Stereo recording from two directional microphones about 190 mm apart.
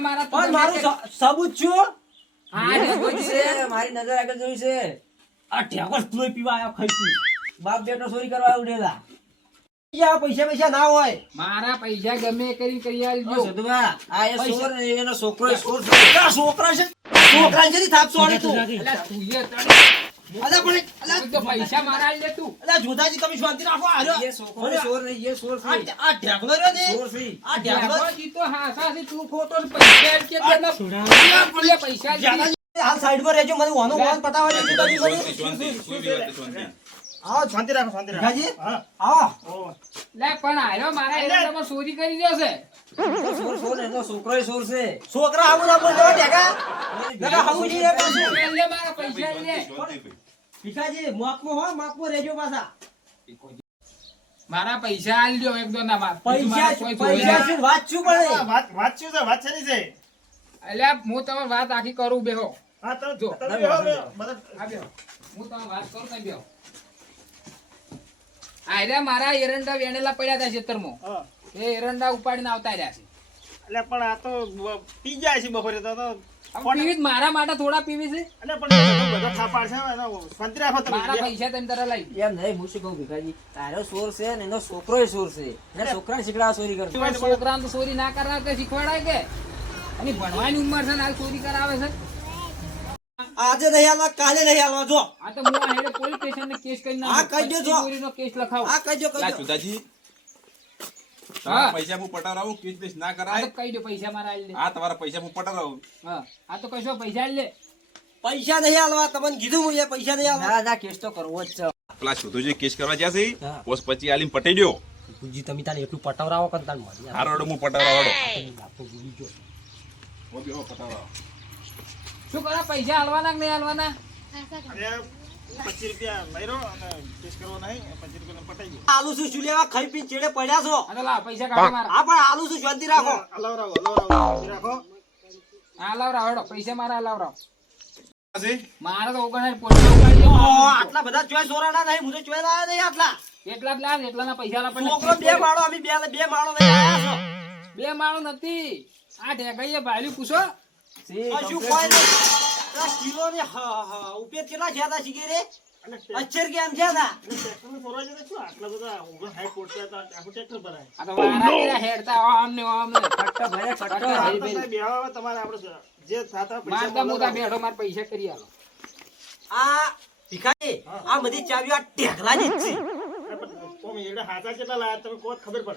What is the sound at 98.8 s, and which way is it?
Speech, 5° right (ahead or behind).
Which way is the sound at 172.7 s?
10° left (ahead or behind).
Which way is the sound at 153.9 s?
5° left (ahead or behind).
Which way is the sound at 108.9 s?
30° right (ahead or behind).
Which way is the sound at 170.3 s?
10° left (ahead or behind).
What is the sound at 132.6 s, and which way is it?
Speech, 15° left (ahead or behind).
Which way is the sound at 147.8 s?
10° right (ahead or behind).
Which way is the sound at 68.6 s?
Centre (ahead or behind).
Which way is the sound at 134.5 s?
15° left (ahead or behind).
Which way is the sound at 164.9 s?
15° left (ahead or behind).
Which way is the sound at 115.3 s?
15° right (ahead or behind).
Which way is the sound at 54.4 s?
5° left (ahead or behind).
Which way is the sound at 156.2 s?
5° left (ahead or behind).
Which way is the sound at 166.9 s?
Centre (ahead or behind).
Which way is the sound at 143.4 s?
10° right (ahead or behind).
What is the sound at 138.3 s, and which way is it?
Speech, 5° right (ahead or behind).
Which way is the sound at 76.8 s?
10° right (ahead or behind).